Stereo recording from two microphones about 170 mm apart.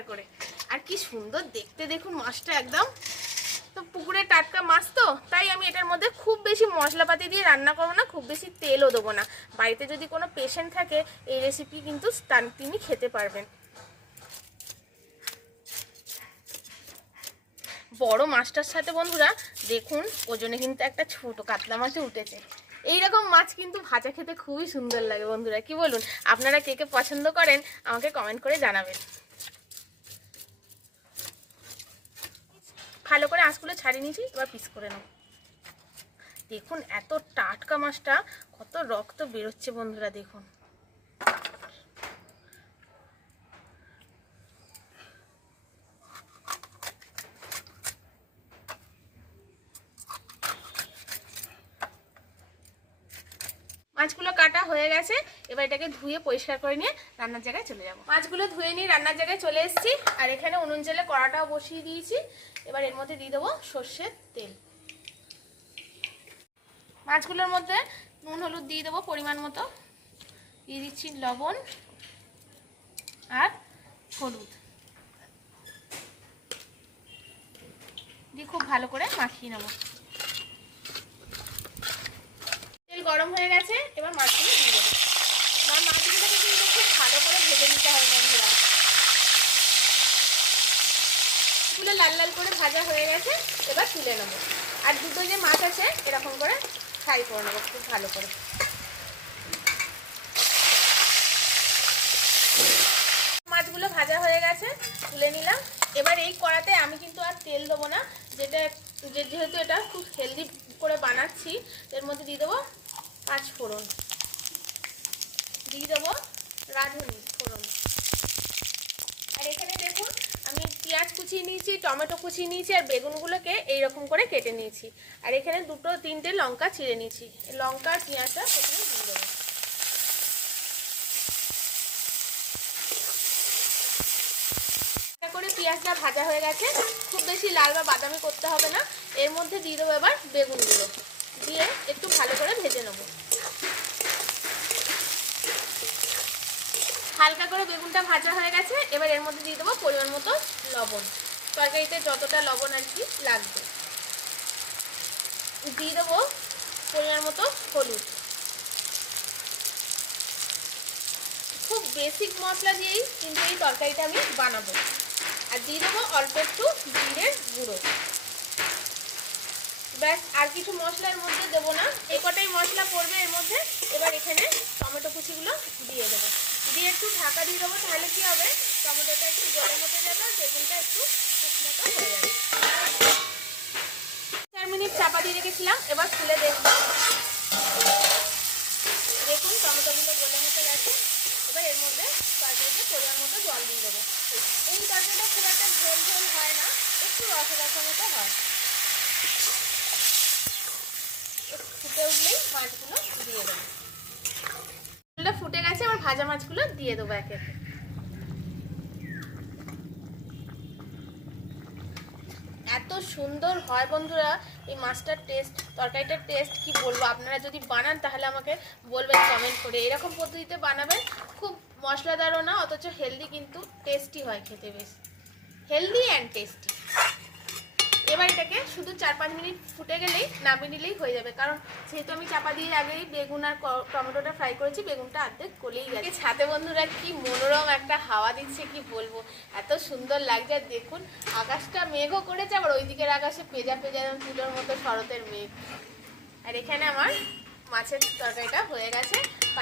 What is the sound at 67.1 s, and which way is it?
A woman's voice, 10° left (ahead or behind).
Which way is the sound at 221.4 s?
25° left (ahead or behind).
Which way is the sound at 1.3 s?
Centre (ahead or behind).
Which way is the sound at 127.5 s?
15° left (ahead or behind).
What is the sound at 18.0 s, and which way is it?
Speech, 5° right (ahead or behind).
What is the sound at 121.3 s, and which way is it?
A woman's voice, 15° left (ahead or behind).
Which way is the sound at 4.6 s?
10° right (ahead or behind).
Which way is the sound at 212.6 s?
25° left (ahead or behind).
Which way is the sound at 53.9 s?
Centre (ahead or behind).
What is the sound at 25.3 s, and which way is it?
Speech, 5° left (ahead or behind).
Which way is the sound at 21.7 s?
15° left (ahead or behind).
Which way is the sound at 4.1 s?
5° left (ahead or behind).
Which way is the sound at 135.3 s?
30° left (ahead or behind).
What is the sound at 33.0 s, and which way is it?
Speech, 5° right (ahead or behind).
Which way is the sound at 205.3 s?
Centre (ahead or behind).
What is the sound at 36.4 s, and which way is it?
Speech, 5° right (ahead or behind).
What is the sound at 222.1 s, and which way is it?
Speech, 25° left (ahead or behind).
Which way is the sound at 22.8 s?
15° left (ahead or behind).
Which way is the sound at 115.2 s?
40° right (ahead or behind).